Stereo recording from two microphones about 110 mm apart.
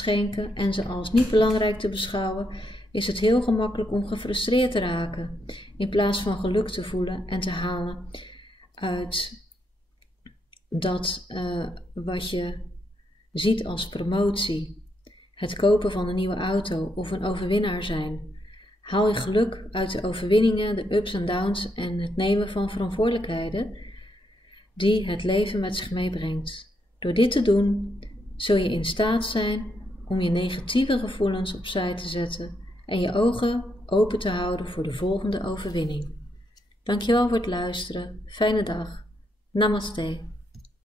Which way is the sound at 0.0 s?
50° left (ahead or behind).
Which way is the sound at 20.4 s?
50° left (ahead or behind).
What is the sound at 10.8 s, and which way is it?
Speech, 50° left (ahead or behind).